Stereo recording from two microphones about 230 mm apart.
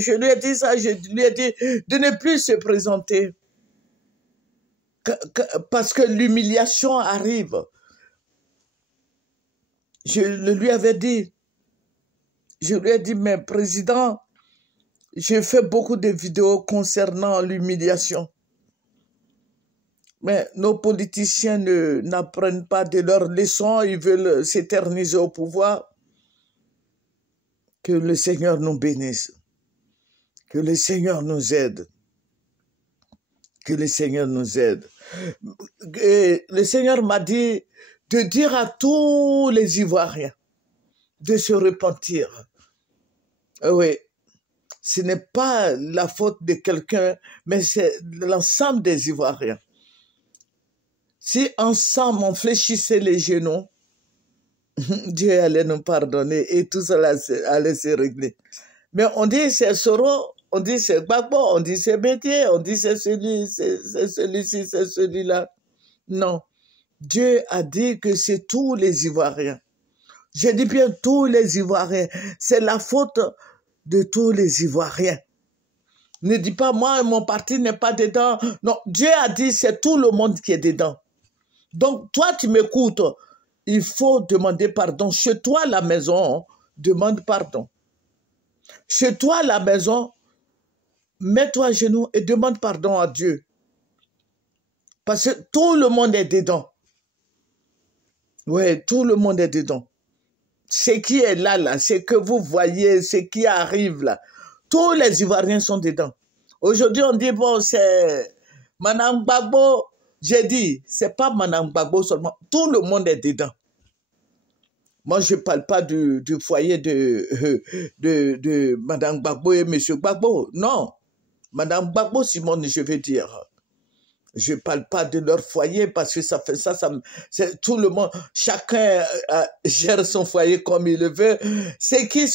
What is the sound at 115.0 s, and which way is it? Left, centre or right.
Speech, centre.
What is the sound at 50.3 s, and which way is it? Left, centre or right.
Clicking, right.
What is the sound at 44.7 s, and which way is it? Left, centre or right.
Speech, centre.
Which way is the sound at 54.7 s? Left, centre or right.
Centre.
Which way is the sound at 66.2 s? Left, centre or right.
Centre.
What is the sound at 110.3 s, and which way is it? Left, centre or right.
Speech, right.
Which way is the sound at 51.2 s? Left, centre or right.
Centre.